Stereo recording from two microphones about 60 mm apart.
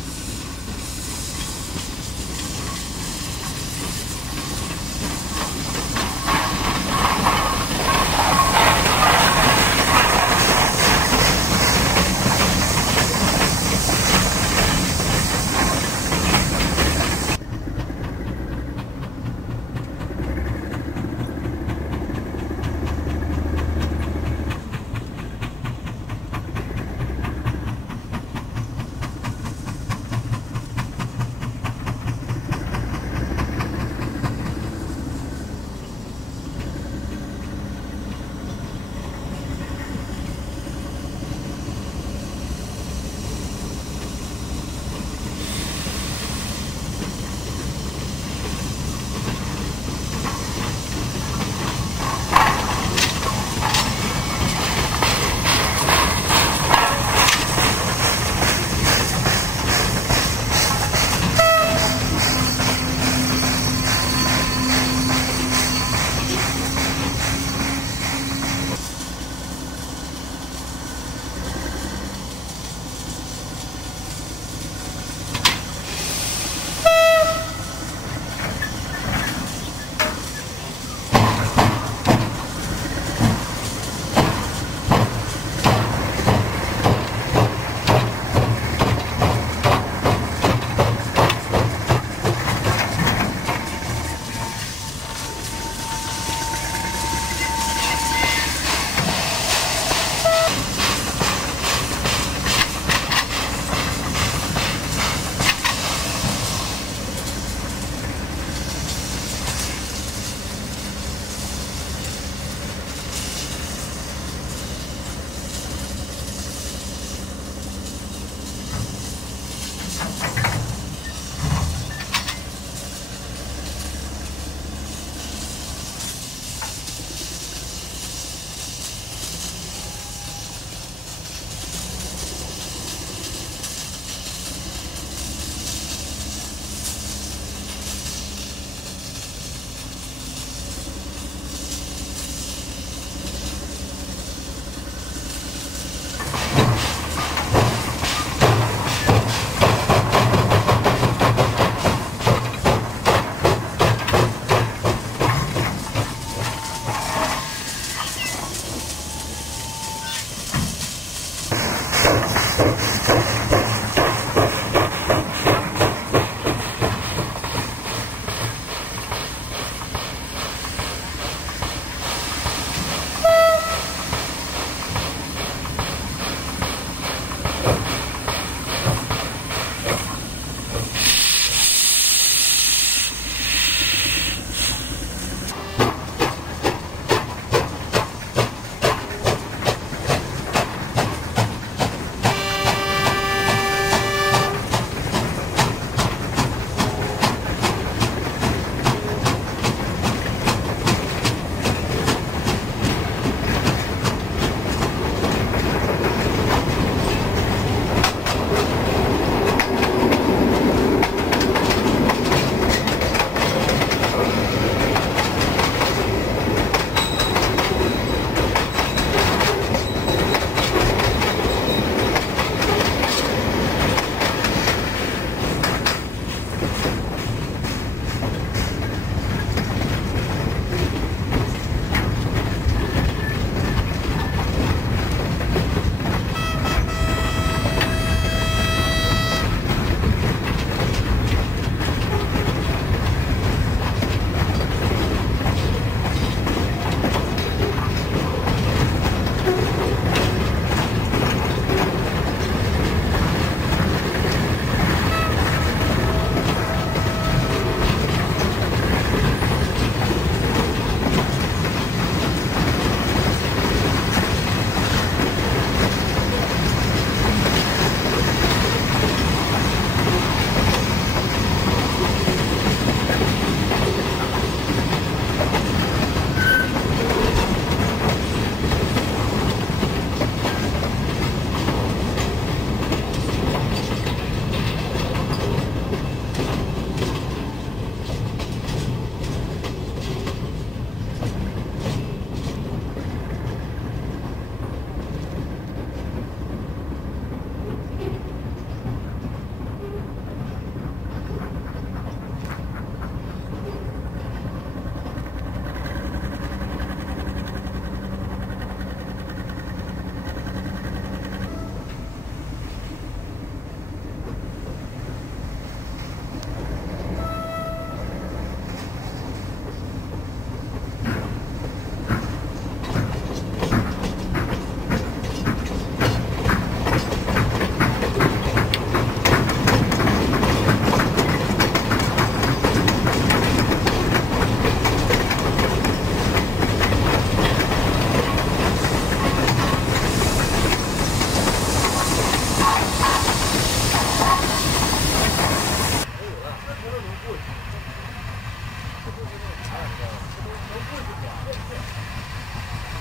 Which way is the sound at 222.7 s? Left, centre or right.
Left.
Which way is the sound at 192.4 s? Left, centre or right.
Centre.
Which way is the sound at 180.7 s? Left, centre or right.
Right.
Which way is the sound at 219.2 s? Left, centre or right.
Left.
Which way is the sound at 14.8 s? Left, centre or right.
Right.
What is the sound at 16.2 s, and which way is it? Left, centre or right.
Train, right.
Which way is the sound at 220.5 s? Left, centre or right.
Left.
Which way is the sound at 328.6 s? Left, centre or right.
Left.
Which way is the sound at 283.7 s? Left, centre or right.
Centre.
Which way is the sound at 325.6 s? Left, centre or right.
Centre.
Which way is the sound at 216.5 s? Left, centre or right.
Left.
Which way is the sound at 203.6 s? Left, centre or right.
Centre.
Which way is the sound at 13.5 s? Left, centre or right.
Right.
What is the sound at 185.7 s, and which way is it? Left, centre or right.
Steam, centre.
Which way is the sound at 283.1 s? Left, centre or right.
Centre.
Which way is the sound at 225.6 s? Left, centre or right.
Left.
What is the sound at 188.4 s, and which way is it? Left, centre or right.
Steam, centre.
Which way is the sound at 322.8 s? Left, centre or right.
Centre.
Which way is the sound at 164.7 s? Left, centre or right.
Right.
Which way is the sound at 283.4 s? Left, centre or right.
Left.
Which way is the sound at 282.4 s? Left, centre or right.
Left.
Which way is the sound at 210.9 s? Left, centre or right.
Left.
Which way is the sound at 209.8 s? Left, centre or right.
Left.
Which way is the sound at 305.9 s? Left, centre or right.
Right.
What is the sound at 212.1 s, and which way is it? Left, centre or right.
Train, left.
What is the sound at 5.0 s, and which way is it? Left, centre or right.
Steam, centre.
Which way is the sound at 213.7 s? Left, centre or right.
Left.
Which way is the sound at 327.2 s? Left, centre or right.
Left.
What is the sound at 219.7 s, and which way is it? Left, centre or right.
Train, left.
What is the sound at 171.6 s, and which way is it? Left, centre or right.
Train, right.